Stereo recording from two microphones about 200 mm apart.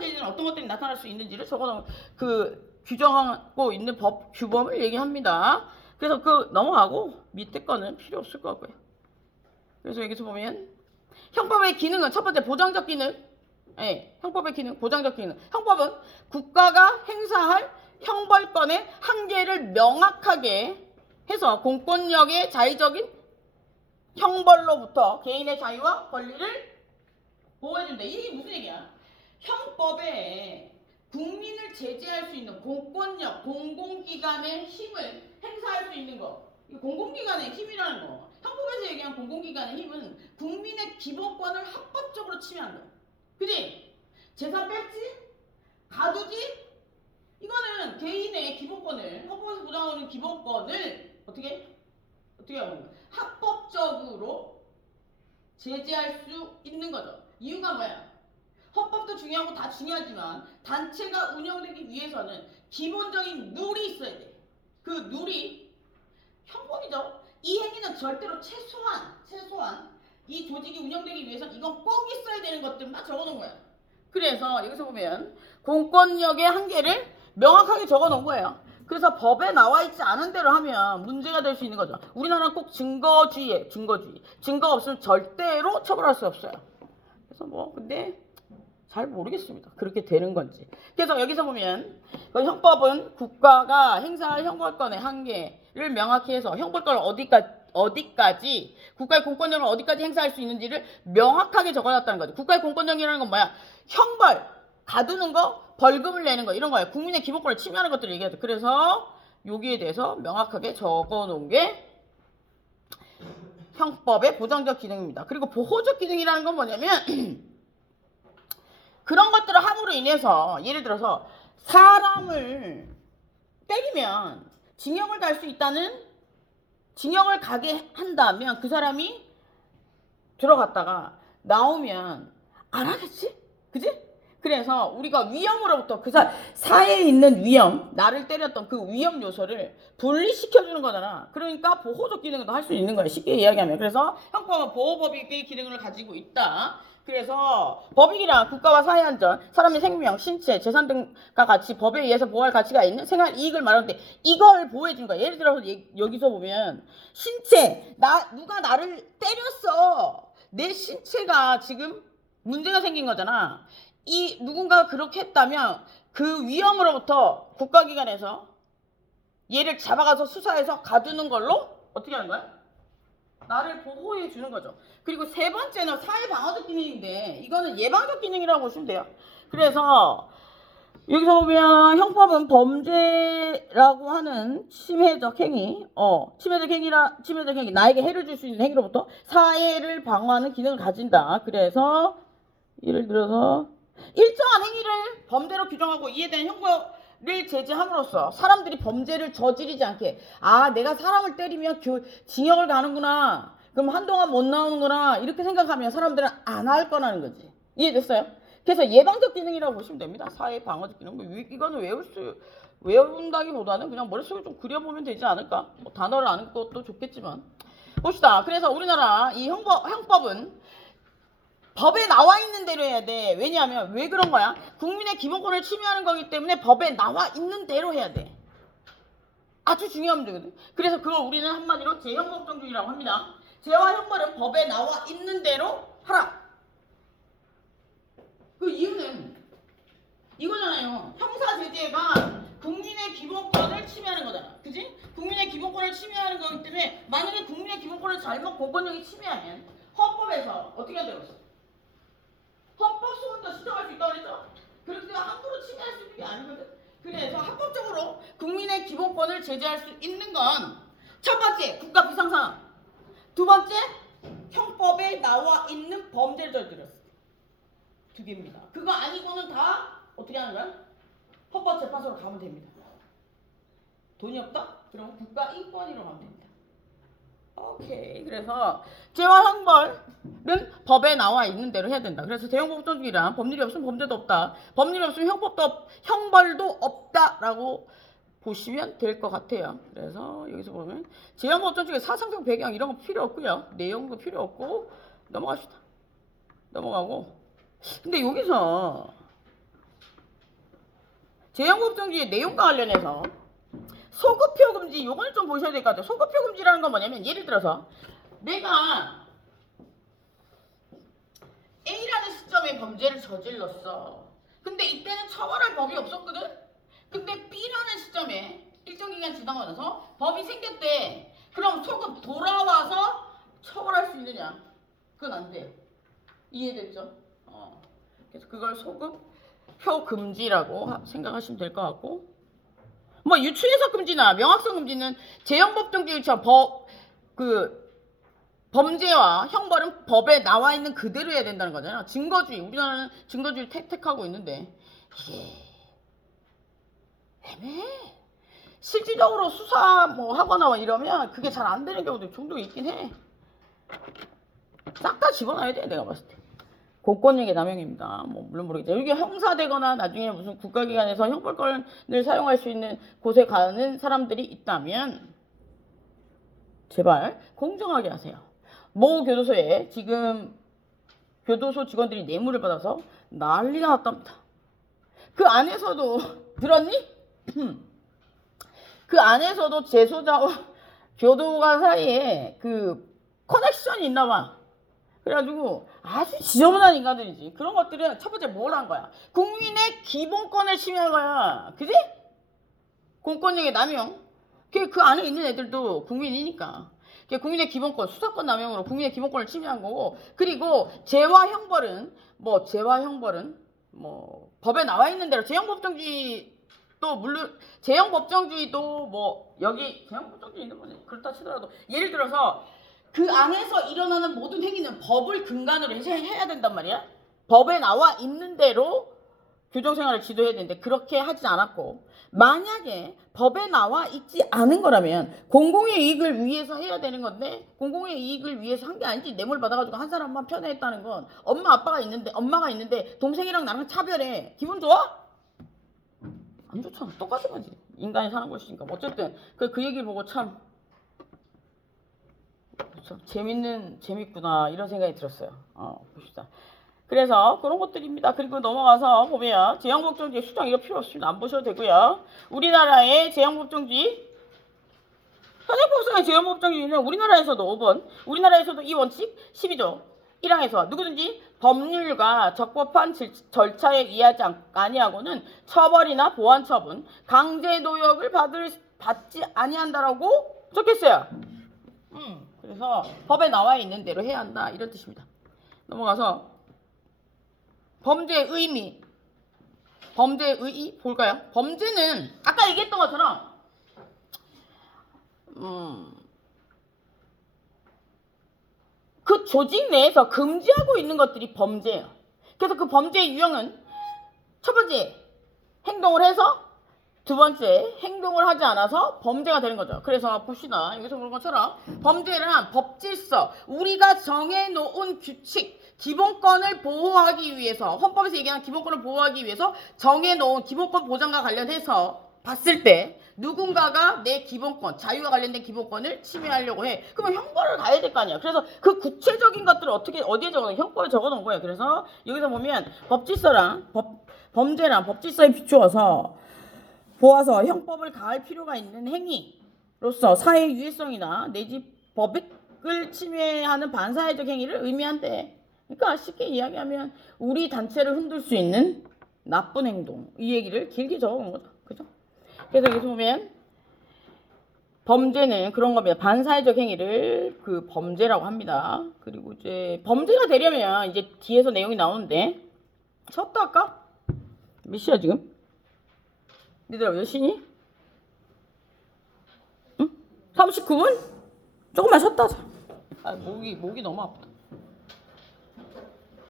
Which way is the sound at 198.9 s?
10° left (ahead or behind).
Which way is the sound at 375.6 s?
Centre (ahead or behind).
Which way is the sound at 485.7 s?
10° left (ahead or behind).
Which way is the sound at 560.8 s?
Centre (ahead or behind).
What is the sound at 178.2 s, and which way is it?
A woman's voice, 25° right (ahead or behind).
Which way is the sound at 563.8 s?
15° right (ahead or behind).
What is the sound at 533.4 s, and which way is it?
Speech, centre (ahead or behind).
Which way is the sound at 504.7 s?
15° right (ahead or behind).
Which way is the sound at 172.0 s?
Centre (ahead or behind).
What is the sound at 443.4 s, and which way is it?
Speech, centre (ahead or behind).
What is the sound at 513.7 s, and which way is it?
A woman's voice, 45° right (ahead or behind).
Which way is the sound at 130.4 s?
15° left (ahead or behind).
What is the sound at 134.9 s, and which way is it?
A woman's voice, 10° left (ahead or behind).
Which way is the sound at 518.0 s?
5° right (ahead or behind).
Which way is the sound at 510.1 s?
15° right (ahead or behind).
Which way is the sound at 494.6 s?
10° left (ahead or behind).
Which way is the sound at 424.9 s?
10° left (ahead or behind).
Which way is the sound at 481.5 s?
35° right (ahead or behind).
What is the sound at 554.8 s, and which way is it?
Speech, 5° right (ahead or behind).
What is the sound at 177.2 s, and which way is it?
Speech, 40° right (ahead or behind).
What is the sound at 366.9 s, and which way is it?
A woman's voice, 5° left (ahead or behind).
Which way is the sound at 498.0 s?
10° left (ahead or behind).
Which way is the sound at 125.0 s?
10° left (ahead or behind).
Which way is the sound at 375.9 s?
10° left (ahead or behind).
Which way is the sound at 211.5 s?
5° left (ahead or behind).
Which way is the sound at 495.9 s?
15° left (ahead or behind).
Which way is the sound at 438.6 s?
5° left (ahead or behind).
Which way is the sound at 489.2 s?
5° left (ahead or behind).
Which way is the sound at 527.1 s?
Centre (ahead or behind).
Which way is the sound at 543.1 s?
Centre (ahead or behind).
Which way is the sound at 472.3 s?
25° right (ahead or behind).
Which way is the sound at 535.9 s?
10° left (ahead or behind).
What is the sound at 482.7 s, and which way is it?
A woman's voice, 5° right (ahead or behind).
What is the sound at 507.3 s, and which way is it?
A woman's voice, 45° right (ahead or behind).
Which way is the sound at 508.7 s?
15° right (ahead or behind).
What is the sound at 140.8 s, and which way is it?
A woman's voice, 10° left (ahead or behind).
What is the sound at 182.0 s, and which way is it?
Speech, 15° left (ahead or behind).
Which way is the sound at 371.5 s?
10° left (ahead or behind).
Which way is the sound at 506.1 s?
15° right (ahead or behind).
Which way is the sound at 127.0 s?
10° left (ahead or behind).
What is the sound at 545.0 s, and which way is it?
Speech, 5° left (ahead or behind).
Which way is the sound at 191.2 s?
15° left (ahead or behind).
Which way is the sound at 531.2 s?
Centre (ahead or behind).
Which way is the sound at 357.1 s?
10° left (ahead or behind).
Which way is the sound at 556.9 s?
5° left (ahead or behind).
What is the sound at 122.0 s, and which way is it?
A woman's voice, 15° left (ahead or behind).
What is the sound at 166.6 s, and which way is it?
A woman's voice, centre (ahead or behind).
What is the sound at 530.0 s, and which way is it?
A woman's voice, 15° left (ahead or behind).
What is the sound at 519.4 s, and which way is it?
Speech, 5° left (ahead or behind).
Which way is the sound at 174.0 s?
20° left (ahead or behind).